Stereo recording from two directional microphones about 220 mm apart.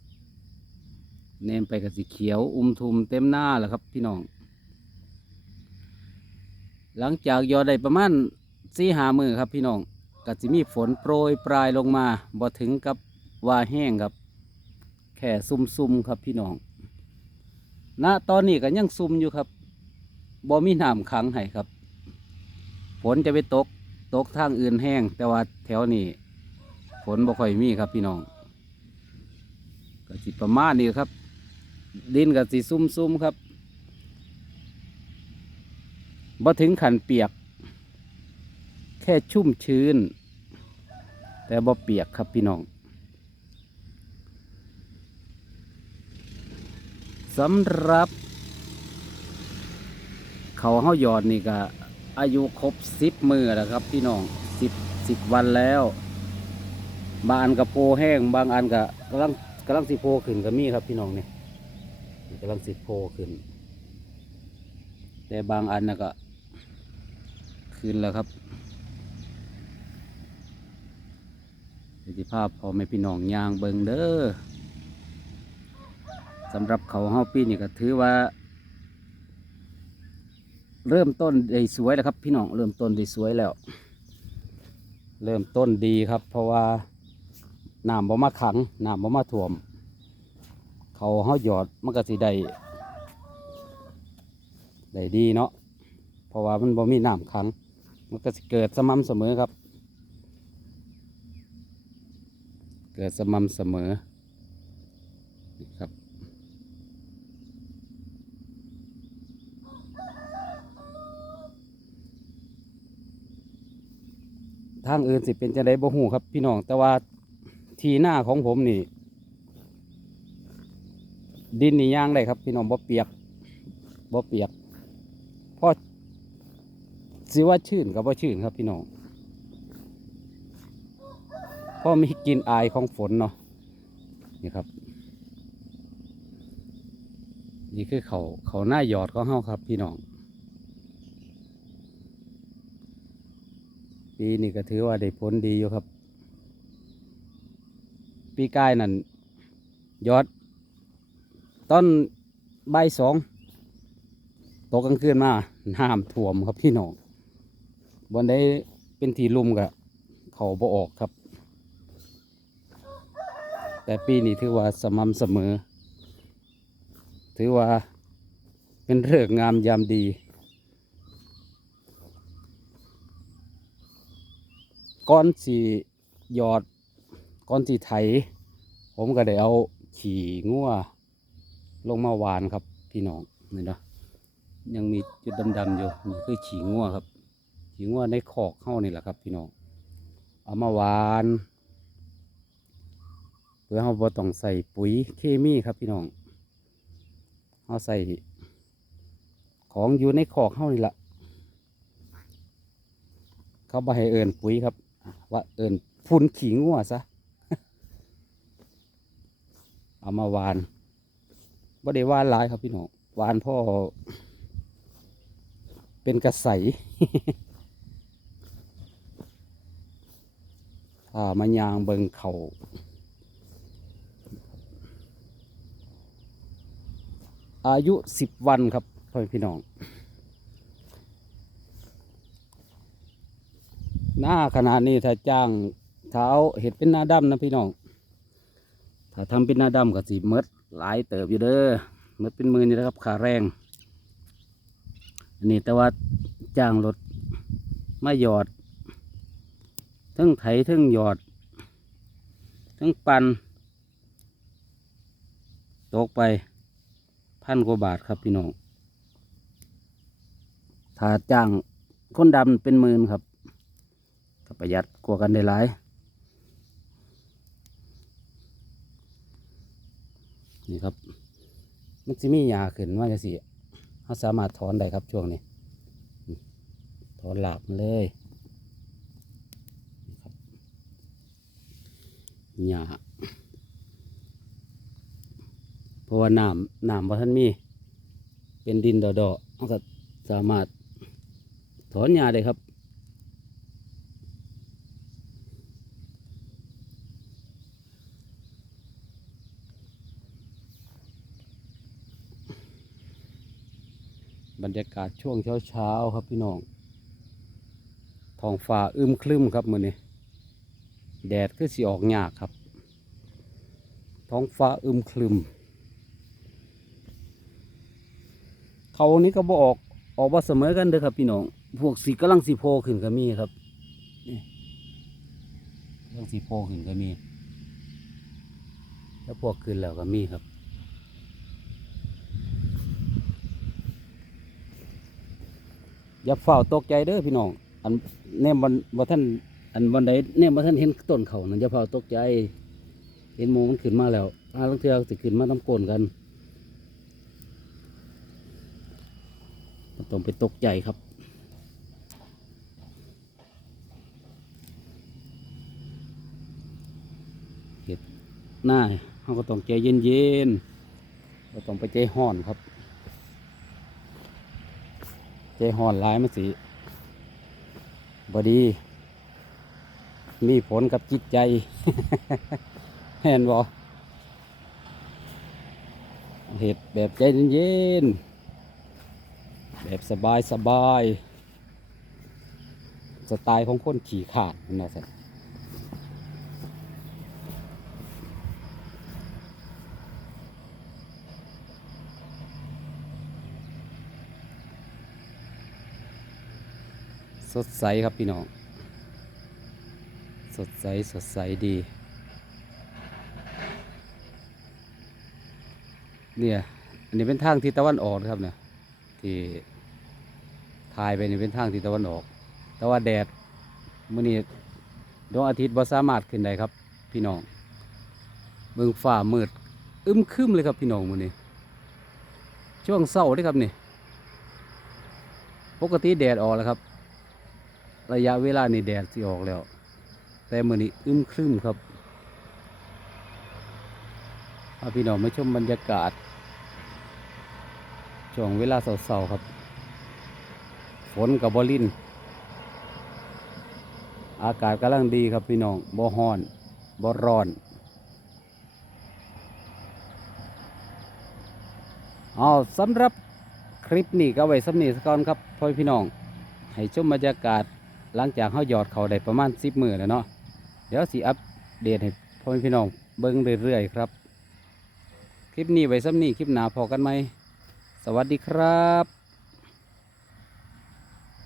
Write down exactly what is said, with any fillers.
แนมไปกับสีเขียวอุ้มทุมเต็มหน้าแหละครับพี่น้องหลังจากยอได้ประมาณสี่หามือครับพี่น้องก็จะมีฝนโปรยปลายลงมาบ่ถึงกับว่าแห้งครับแค่ซุ่มๆครับพี่น้องณตอนนี้ก็ยังซุ่มอยู่ครับบ่มีน้ำขังให้ครับฝนจะไปตกตกทางอื่นแห้งแต่ว่าแถวนี้ฝนบ่ค่อยมีครับพี่น้องก็สิประมาณนี้ครับดินก็สิซุ่มๆครับบ่ถึงขันเปียกแค่ชุ่มชื้นแต่บ่เปียกครับพี่น้องสำหรับเขาเฮาหยอดนี่ก็อายุครบสิบมื้อแล้วครับพี่น้องสิบสิบวันแล้วบางอันก็โพแห้งบางอันก็กำลังกำลังสิโพขึ้นก็มีครับพี่น้องนี่กำลังสิโพขึ้นแต่บางอันน่ะก็ขึ้นแล้วครับสิภาพพอไม่พี่น้องยางเบิงเด้อสำหรับเขาเฮาปีนี่ก็ถือว่าเริ่มต้นได้สวยแล้วครับพี่น้องเริ่มต้นได้สวยแล้วเริ่มต้นดีครับเพราะว่าน้ำบ่มาขังน้ำบ่มาท่วมเขาเฮาหยอดมันก็สิได้ได้ดีเนาะเพราะว่ามันบ่มีน้ำขังมันก็สิเกิดสม่ำเสมอครับเกิดสม่ำเสมอนี่ครับทางอื่นสิเป็นจังได๋บ่ฮู้ครับพี่น้องแต่ว่าที่หน้าของผมนี่ดินนี่ย่างได้ครับพี่น้องบ่เปียกบ่เปียกเพราะสิว่าชื้นกับบ่ชื้นครับพี่น้องเพราะมีกลิ่นอายของฝนเนาะนี่ครับนี่คือเขาเขาหน้าหยอดของเฮาครับพี่น้องปีนี้ก็ถือว่าได้ผลดีอยู่ครับปีกายนั่นหยอดต้นใบสองตกกลางคืนมาน้ำท่วมครับพี่น้องบนได้เป็นที่ลุ่มกะเขาบ่ออกครับแต่ปีนี้ถือว่าสม่ำเสมอถือว่าเป็นฤกษ์งามยามดีก้อนสีหยอดก้อนสีไถผมก็ได้เอาขี่งัวลงมาหวานครับพี่น้องนี่นะยังมีจุดดำๆอยู่นี่คือขี่งัวครับขี่งัวในคอกเข้านี่แหละครับพี่น้องเอามาหวานเพื่อเราบ่ต้องใส่ปุ๋ยเคมีครับพี่น้องเราใส่ของอยู่ในคอกเข้านี่แหละเขาบ่ให้เอิ้นปุ๋ยครับว่าเอิ้นพุ่นขี่งัวซะ เอามาหวานบ่ได้หวานหลายครับพี่น้องหวานพ่อเป็นกระใส ถ้ามายางเบิงเขาอายุสิบวันครับพ่อพี่น้องหน้าขนาดนี้ถ้าจ้างเท้าเห็ดเป็นหน้าดำนะพี่น้อง ถ้าทำเป็นหน้าดำก็สิเมดหลายเติบอยู่เด้อเมดเป็นหมื่นนี่นะครับค่าแรงอันนี้แต่ว่าจ้างรถมาหยอดทั้งไถทั้งหยอดทั้งปั่นตกไปพันกว่าบาทครับพี่น้องถ้าจ้างคนดำเป็นหมื่นครับก็ประหยัดกว่ากันได้หลายนี่ครับมันจะมีหญ้าขึ้นว่าจะสิเขาสามารถถอนได้ครับช่วงนี้ถอนหลาบเลยหญ้าเพราะว่าน้ำน้ำว่าท่านมีเป็นดินดอดๆเขาก็สามารถถอนหญ้าได้ครับบรรยากาศช่วงเช้าๆครับพี่น้องท้องฟ้าอึมครึ้มครับมื้อนี้แดดคือสิออกยากครับท้องฟ้าอึมครึ้มเขานี้ก็บ่ออกออกบ่เสมอกันเด้อครับพี่น้องพวกสีกำลังสีโพขึ้นก็มีครับนี่กำลังสีโพขึ้นก็มีแล้วพวกขึ้นแล้วก็มีครับอย่าเฝ้าตกใจเด้อพี่น้องอันแนมวันวันท่านอันวันใดแนมวันท่านเห็นต้นเขานั่นอย่าเฝ้าตกใจเห็นหมูมันขึ้นมาแล้วอาลังเทือจะขึ้นมาน้ำก้นกันต้องไปตกใจครับเห็ดหน้าเขาก็ต้องใจเย็นๆเราต้องไปใจห่อนครับใจห่อนร้ายมันสิบดีมีผลกับจิตใจ เห็นบ่เห็ดแบบใจเย็นๆแบบสบายสบายสไตล์ของคนขี่ขาดนะสิสดใสครับพี่น้องสดใสสดใสดีเนี่ยอันนี้เป็นทางทิศตะวันออกนะครับเนี่ยที่ถ่ายไปนี่เป็นทางทิศตะวันออกแต่ว่าแดดมื้อนี้ดวงอาทิตย์บ่สามารถขึ้นได้ครับพี่น้องเบิ่งฟ้ามืดอึมครึ้มเลยครับพี่น้องมื้อนี้ช่วงเช้าเด้ครับนี่ปกติแดดออกแล้วครับระยะเวลานี่แดดสิออกแล้วแต่มื้อนี้อึมครึ้มครับพาพี่น้องมาชมบรรยากาศช่วงเวลาเช้าๆครับฝนกับบ่ลิ่นอากาศกำลังดีครับพี่น้องบ่ร้อนบ่ร้อนเอาสำหรับคลิปนี้ก็ไว้สำนี้ก่อนครับพ่อพี่น้องให้ชมบรรยากาศหลังจากเขาหยอดเขาได้ประมาณสิบมื้อแล้วเนาะเดี๋ยวสิอัปเดตให้พ่อพี่น้องเบิ่งเรื่อยๆครับคลิปนี้ไว้สำนี้คลิปหน้าพอกันไหมสวัสดีครับ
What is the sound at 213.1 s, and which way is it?
Speech, 10° left (ahead or behind).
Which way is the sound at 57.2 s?
5° left (ahead or behind).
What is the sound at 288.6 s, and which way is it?
Speech, 25° left (ahead or behind).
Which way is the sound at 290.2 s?
40° left (ahead or behind).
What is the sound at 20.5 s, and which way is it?
Speech, centre (ahead or behind).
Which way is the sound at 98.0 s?
5° left (ahead or behind).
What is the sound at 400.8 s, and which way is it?
Speech, centre (ahead or behind).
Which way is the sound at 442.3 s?
10° left (ahead or behind).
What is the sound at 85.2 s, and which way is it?
Speech, 5° left (ahead or behind).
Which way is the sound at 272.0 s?
15° left (ahead or behind).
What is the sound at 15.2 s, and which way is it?
Speech, 10° left (ahead or behind).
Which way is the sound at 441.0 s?
5° left (ahead or behind).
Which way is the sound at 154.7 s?
15° left (ahead or behind).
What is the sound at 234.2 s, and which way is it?
Speech, 5° left (ahead or behind).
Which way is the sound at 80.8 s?
10° left (ahead or behind).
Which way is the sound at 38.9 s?
10° left (ahead or behind).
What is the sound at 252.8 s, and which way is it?
Speech, centre (ahead or behind).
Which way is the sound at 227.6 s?
20° left (ahead or behind).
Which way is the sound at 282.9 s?
40° left (ahead or behind).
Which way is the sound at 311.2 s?
5° left (ahead or behind).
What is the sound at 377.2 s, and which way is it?
Speech, 20° left (ahead or behind).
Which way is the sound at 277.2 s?
30° left (ahead or behind).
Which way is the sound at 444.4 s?
10° left (ahead or behind).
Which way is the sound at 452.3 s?
10° left (ahead or behind).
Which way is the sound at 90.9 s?
20° left (ahead or behind).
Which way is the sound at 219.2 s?
Centre (ahead or behind).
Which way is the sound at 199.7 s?
10° left (ahead or behind).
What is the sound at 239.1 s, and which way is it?
Speech, 30° left (ahead or behind).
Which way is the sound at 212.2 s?
15° left (ahead or behind).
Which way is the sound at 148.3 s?
5° left (ahead or behind).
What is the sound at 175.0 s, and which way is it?
Speech, 15° left (ahead or behind).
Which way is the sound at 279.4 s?
10° left (ahead or behind).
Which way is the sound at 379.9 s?
30° left (ahead or behind).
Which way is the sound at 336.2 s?
15° left (ahead or behind).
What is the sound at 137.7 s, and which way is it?
Speech, 5° right (ahead or behind).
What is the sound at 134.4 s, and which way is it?
Speech, 10° left (ahead or behind).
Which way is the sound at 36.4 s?
5° left (ahead or behind).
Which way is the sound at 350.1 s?
35° left (ahead or behind).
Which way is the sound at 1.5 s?
5° right (ahead or behind).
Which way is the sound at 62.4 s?
10° left (ahead or behind).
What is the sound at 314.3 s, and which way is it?
Speech, 10° left (ahead or behind).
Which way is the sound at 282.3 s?
35° left (ahead or behind).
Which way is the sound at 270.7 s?
20° left (ahead or behind).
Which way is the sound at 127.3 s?
15° left (ahead or behind).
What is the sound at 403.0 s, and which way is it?
Vehicle, 45° left (ahead or behind).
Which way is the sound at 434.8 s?
5° left (ahead or behind).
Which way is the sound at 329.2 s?
10° left (ahead or behind).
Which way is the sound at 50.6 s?
10° left (ahead or behind).